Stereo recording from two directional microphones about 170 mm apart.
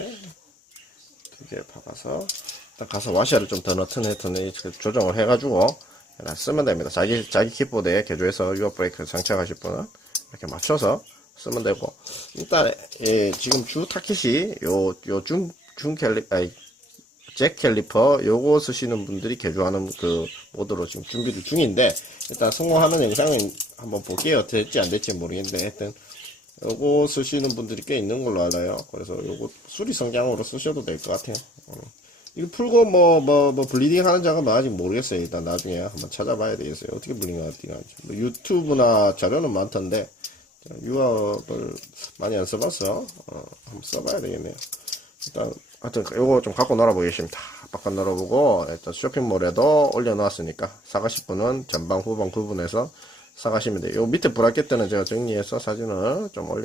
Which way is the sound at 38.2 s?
55° left (ahead or behind).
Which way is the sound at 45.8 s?
20° left (ahead or behind).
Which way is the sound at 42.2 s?
55° left (ahead or behind).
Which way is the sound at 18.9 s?
20° left (ahead or behind).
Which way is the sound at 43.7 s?
55° left (ahead or behind).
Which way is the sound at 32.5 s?
55° left (ahead or behind).